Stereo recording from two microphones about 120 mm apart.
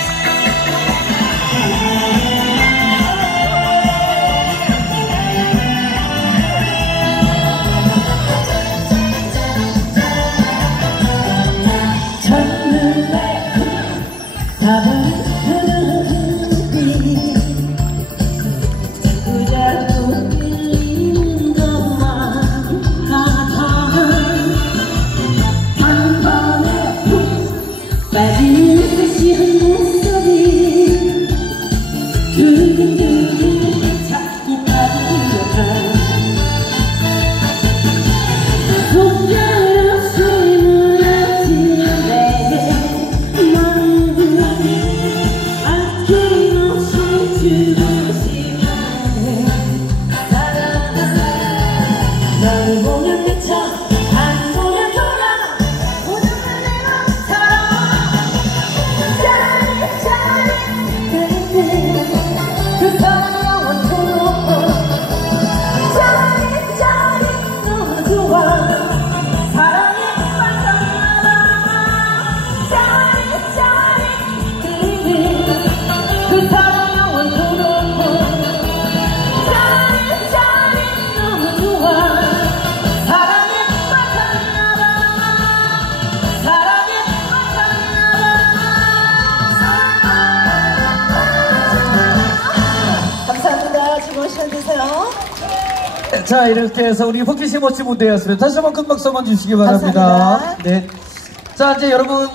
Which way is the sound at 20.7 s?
40° left (ahead or behind).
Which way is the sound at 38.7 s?
45° left (ahead or behind).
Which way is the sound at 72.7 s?
50° left (ahead or behind).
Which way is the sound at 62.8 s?
35° left (ahead or behind).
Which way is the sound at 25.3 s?
50° left (ahead or behind).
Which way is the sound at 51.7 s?
40° left (ahead or behind).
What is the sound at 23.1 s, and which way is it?
Music, 45° left (ahead or behind).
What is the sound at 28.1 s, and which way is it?
Music, 50° left (ahead or behind).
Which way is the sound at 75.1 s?
50° left (ahead or behind).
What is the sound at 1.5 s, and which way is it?
Music, 90° left.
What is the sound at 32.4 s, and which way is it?
Music, 50° left (ahead or behind).